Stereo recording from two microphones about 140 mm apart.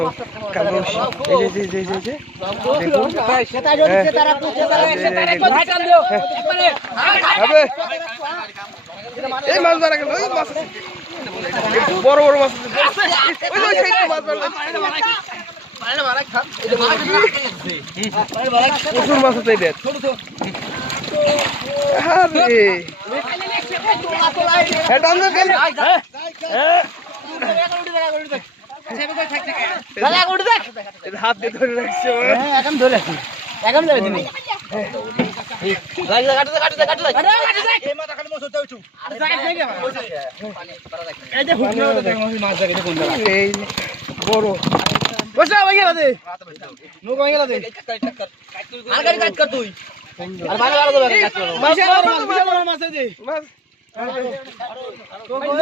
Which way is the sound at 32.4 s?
25° right (ahead or behind).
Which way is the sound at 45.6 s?
15° right (ahead or behind).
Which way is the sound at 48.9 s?
80° left.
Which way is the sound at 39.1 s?
90° right.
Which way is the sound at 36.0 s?
25° left (ahead or behind).